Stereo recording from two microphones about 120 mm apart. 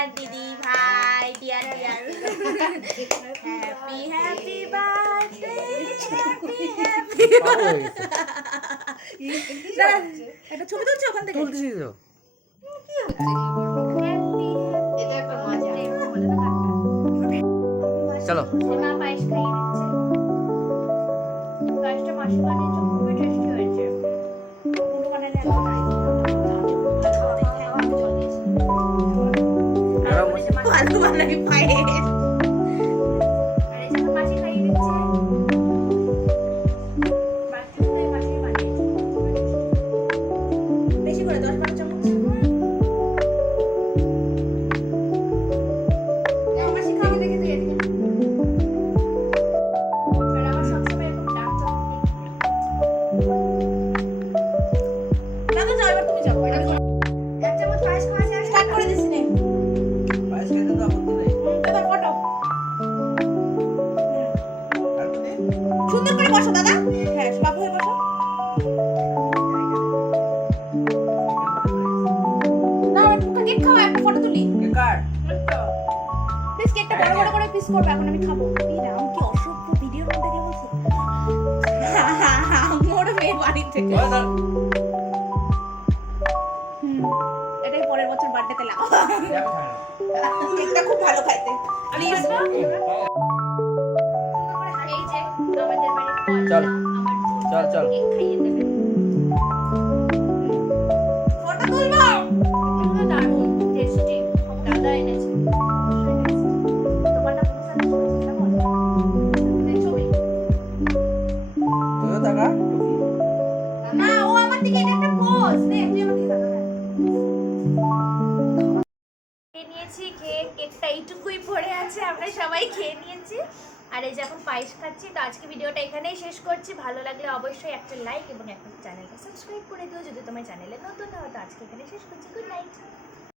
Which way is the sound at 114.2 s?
25° right (ahead or behind).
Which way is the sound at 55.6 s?
90° right.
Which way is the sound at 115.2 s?
20° right (ahead or behind).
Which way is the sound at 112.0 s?
20° right (ahead or behind).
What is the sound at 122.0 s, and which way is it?
A woman's voice, centre (ahead or behind).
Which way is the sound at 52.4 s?
Centre (ahead or behind).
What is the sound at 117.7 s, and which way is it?
Music, centre (ahead or behind).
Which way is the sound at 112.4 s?
Centre (ahead or behind).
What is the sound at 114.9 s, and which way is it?
A child's voice, 5° right (ahead or behind).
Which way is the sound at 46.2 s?
Centre (ahead or behind).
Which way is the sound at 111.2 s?
Centre (ahead or behind).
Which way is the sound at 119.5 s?
5° left (ahead or behind).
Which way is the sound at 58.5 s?
Centre (ahead or behind).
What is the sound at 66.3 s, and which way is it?
Music, 90° right.